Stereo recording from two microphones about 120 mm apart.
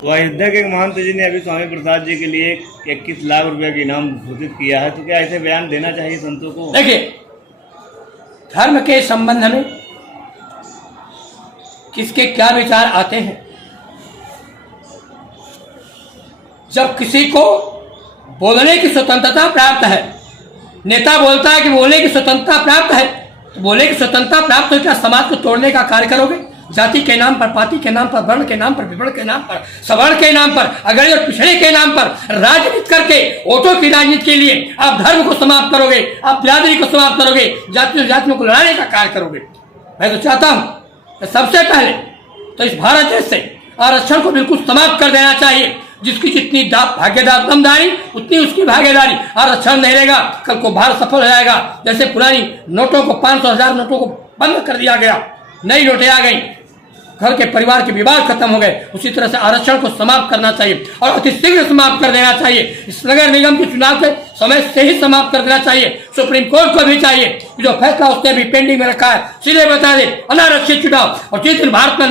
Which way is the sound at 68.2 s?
45° left (ahead or behind).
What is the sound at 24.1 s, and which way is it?
A man's voice, 40° left (ahead or behind).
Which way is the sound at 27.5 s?
40° left (ahead or behind).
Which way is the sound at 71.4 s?
40° left (ahead or behind).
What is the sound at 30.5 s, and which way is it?
A man's voice, 40° left (ahead or behind).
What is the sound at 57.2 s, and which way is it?
A man's voice, 40° left (ahead or behind).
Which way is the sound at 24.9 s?
20° left (ahead or behind).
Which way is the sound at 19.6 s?
25° left (ahead or behind).